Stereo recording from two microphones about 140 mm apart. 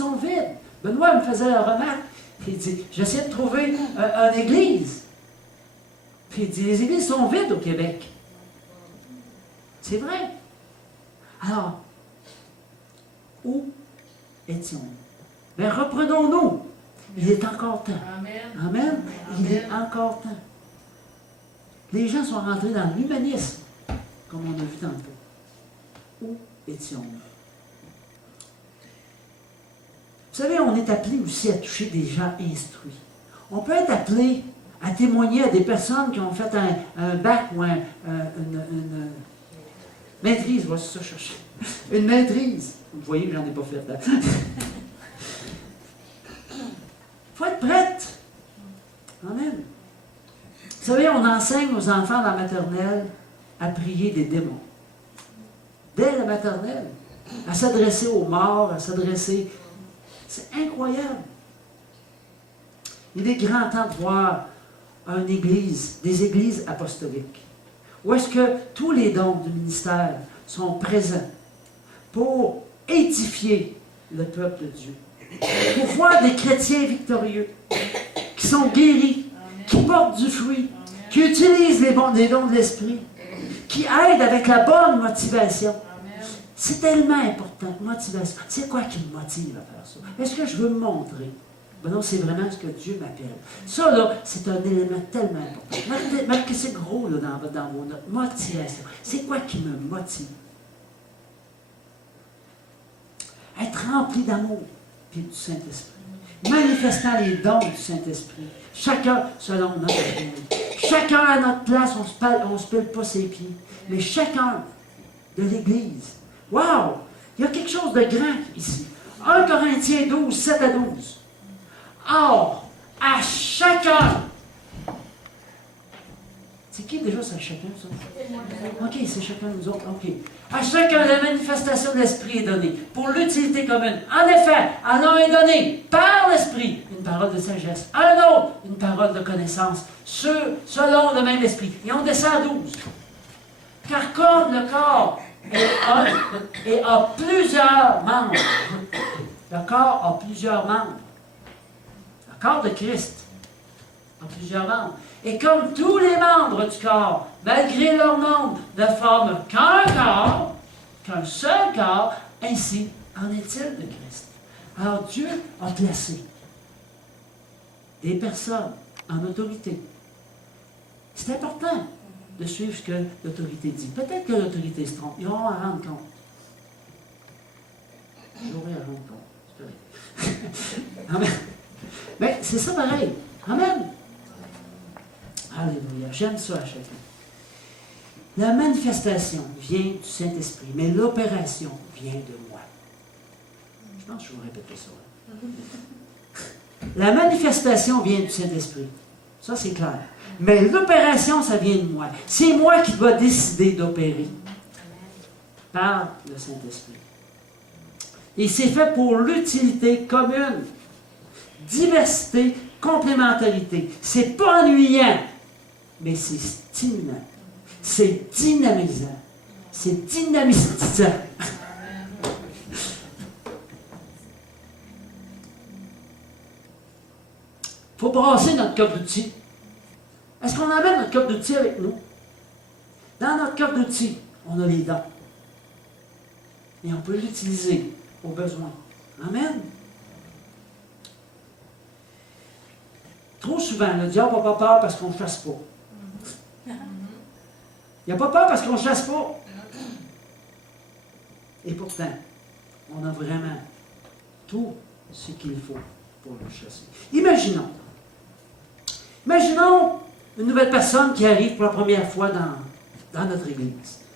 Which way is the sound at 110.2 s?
5° left (ahead or behind).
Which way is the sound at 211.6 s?
5° left (ahead or behind).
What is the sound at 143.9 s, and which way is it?
A woman's voice, 5° left (ahead or behind).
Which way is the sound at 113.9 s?
5° left (ahead or behind).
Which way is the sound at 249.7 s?
Centre (ahead or behind).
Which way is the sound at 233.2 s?
5° left (ahead or behind).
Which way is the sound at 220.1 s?
5° left (ahead or behind).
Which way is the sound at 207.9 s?
10° left (ahead or behind).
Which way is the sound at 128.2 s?
5° left (ahead or behind).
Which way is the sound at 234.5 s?
25° left (ahead or behind).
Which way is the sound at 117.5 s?
5° left (ahead or behind).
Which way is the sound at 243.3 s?
5° left (ahead or behind).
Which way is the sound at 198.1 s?
5° left (ahead or behind).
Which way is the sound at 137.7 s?
5° left (ahead or behind).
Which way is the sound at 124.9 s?
5° left (ahead or behind).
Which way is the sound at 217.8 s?
5° left (ahead or behind).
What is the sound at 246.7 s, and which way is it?
Speech, 5° left (ahead or behind).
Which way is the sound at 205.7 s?
5° left (ahead or behind).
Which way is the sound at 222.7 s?
5° left (ahead or behind).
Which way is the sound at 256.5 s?
5° left (ahead or behind).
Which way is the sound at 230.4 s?
5° left (ahead or behind).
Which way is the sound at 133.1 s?
5° left (ahead or behind).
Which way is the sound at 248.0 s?
5° left (ahead or behind).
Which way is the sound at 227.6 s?
5° left (ahead or behind).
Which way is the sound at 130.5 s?
5° left (ahead or behind).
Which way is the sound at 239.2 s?
5° left (ahead or behind).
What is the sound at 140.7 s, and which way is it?
A woman's voice, 5° left (ahead or behind).